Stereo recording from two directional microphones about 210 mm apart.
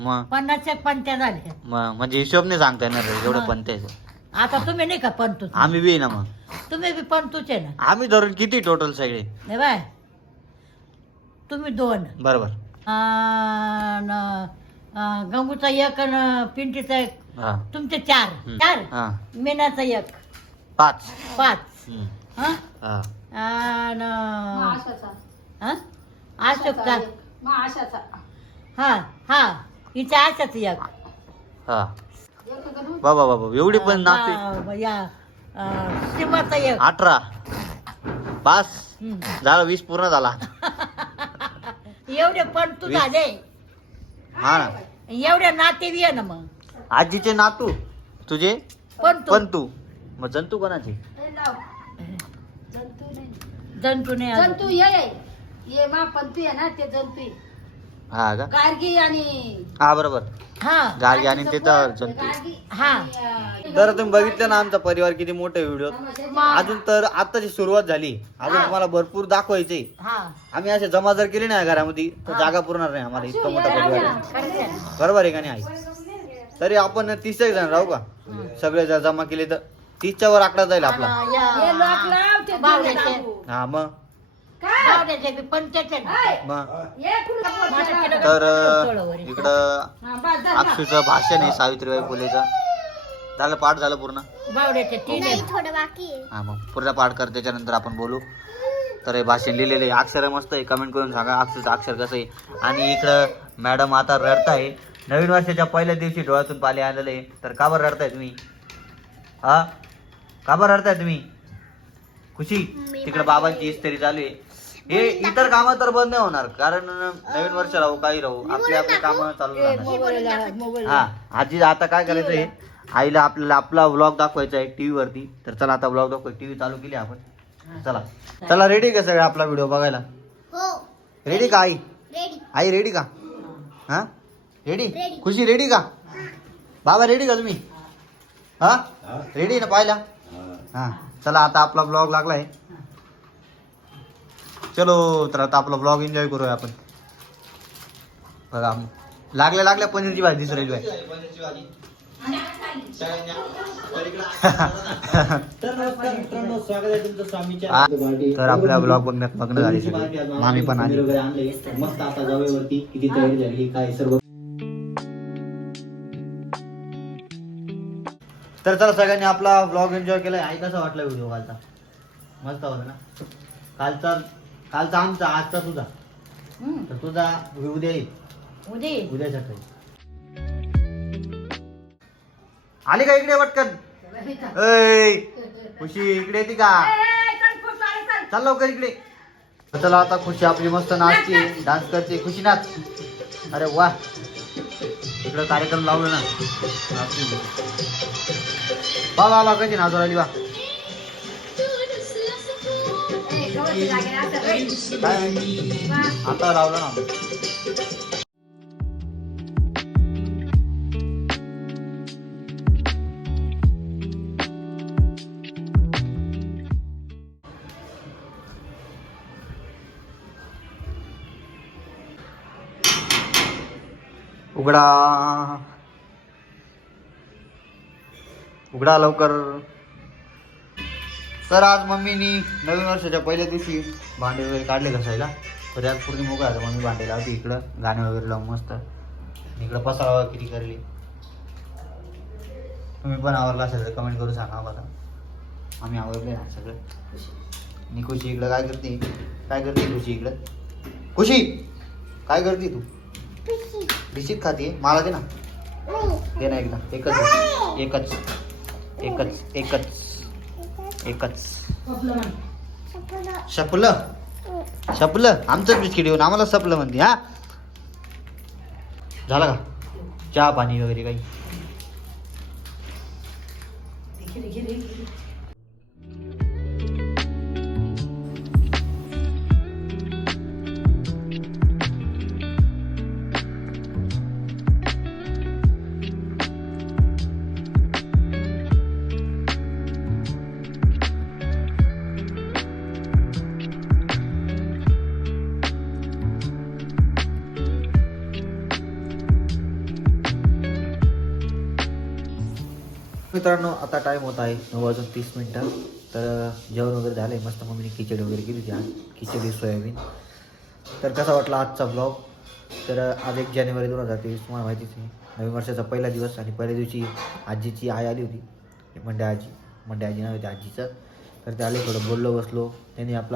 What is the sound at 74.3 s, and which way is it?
Speech, 15° right (ahead or behind).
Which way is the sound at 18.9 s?
20° right (ahead or behind).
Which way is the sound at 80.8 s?
15° right (ahead or behind).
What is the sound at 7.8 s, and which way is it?
Speech, 30° right (ahead or behind).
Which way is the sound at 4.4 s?
Centre (ahead or behind).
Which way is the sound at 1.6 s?
25° right (ahead or behind).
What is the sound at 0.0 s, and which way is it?
Speech, 25° right (ahead or behind).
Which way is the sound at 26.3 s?
Centre (ahead or behind).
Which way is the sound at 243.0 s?
10° right (ahead or behind).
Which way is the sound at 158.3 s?
10° right (ahead or behind).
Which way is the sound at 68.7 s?
Centre (ahead or behind).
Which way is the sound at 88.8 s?
50° right (ahead or behind).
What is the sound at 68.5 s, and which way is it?
Speech, 10° right (ahead or behind).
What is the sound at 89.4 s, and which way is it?
Speech, 15° right (ahead or behind).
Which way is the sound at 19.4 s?
Centre (ahead or behind).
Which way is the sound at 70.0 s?
10° right (ahead or behind).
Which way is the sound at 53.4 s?
Centre (ahead or behind).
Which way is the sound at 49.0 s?
Centre (ahead or behind).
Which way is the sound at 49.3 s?
15° right (ahead or behind).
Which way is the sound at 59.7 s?
15° right (ahead or behind).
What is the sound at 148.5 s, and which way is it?
A man's voice, 15° right (ahead or behind).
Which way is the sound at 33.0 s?
20° right (ahead or behind).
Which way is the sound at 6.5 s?
Centre (ahead or behind).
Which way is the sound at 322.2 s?
5° right (ahead or behind).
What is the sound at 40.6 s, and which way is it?
Chuckle, centre (ahead or behind).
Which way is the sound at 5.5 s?
30° right (ahead or behind).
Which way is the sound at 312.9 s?
5° right (ahead or behind).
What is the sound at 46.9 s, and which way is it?
Speech, 10° right (ahead or behind).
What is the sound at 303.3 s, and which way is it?
Speech, 10° right (ahead or behind).